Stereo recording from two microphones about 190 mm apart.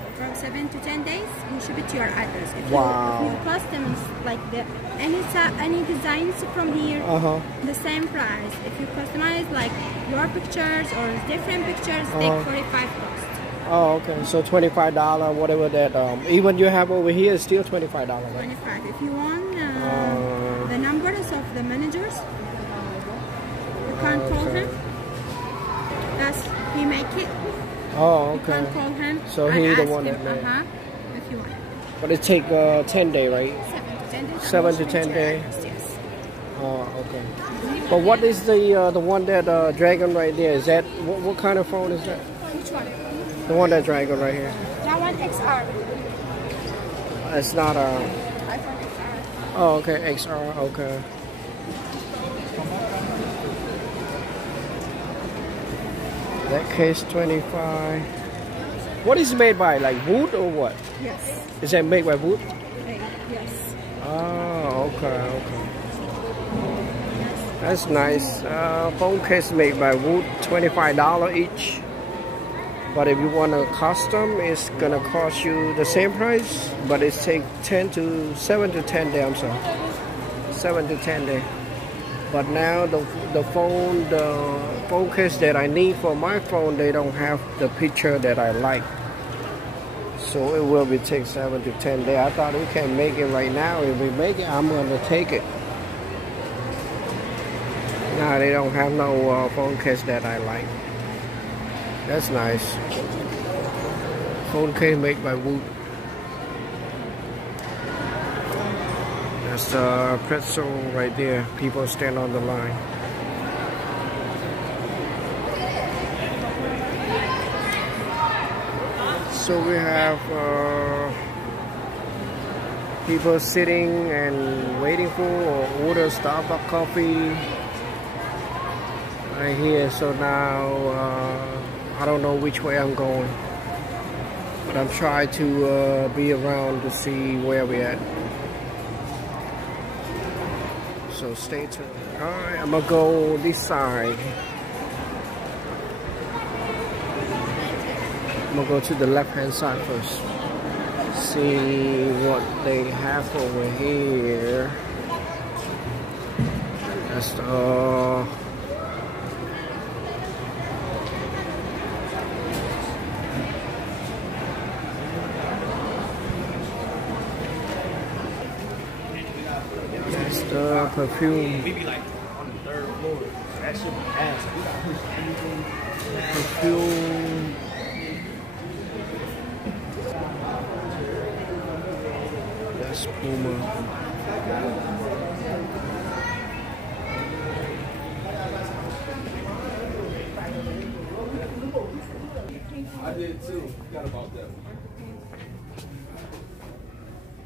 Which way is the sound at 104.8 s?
5° right (ahead or behind).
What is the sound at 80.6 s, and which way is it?
Speech, 10° right (ahead or behind).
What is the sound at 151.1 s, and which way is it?
Speech, 25° right (ahead or behind).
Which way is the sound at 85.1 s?
5° right (ahead or behind).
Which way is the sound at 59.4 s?
20° right (ahead or behind).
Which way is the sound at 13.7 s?
20° right (ahead or behind).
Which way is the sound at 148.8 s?
20° right (ahead or behind).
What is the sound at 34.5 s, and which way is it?
A woman's voice, 20° right (ahead or behind).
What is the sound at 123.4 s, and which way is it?
Speech, 15° right (ahead or behind).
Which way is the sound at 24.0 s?
65° right (ahead or behind).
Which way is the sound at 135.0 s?
5° right (ahead or behind).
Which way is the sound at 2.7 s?
20° right (ahead or behind).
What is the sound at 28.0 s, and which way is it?
Speech, 30° right (ahead or behind).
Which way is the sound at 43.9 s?
Centre (ahead or behind).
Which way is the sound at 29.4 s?
25° right (ahead or behind).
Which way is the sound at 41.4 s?
20° right (ahead or behind).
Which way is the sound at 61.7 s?
20° right (ahead or behind).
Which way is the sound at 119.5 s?
20° right (ahead or behind).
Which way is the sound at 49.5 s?
25° right (ahead or behind).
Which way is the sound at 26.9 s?
65° right (ahead or behind).